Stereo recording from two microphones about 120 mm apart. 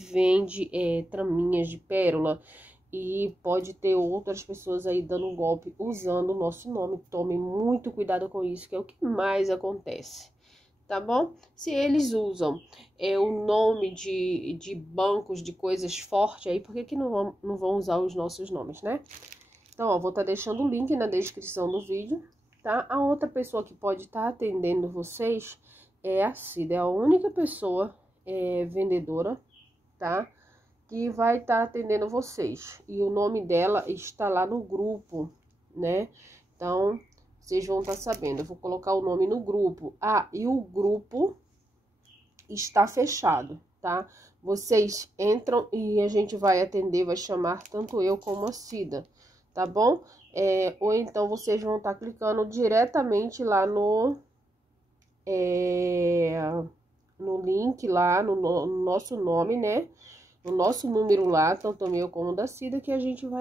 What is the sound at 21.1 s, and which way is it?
Speech, 20° right (ahead or behind).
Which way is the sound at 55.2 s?
25° right (ahead or behind).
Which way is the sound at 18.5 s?
20° right (ahead or behind).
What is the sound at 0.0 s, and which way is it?
Speech, 10° right (ahead or behind).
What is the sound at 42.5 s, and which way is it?
Speech, 25° right (ahead or behind).